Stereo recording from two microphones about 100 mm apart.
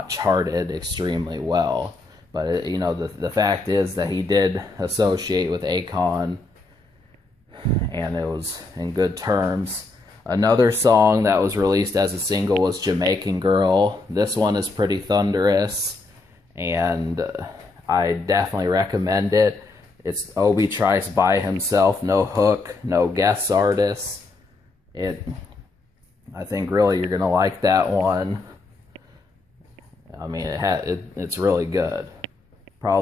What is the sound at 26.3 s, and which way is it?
Speech, 30° right (ahead or behind).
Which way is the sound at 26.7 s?
40° right (ahead or behind).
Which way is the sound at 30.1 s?
35° right (ahead or behind).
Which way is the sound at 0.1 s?
40° right (ahead or behind).